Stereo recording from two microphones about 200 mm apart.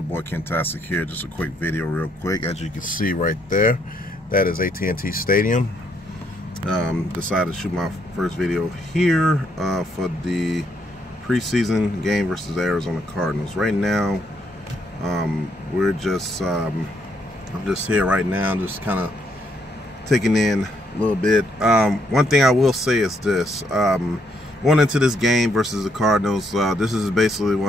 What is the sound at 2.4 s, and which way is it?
Speech, 35° left (ahead or behind).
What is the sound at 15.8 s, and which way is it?
Speech, centre (ahead or behind).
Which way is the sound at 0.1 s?
10° left (ahead or behind).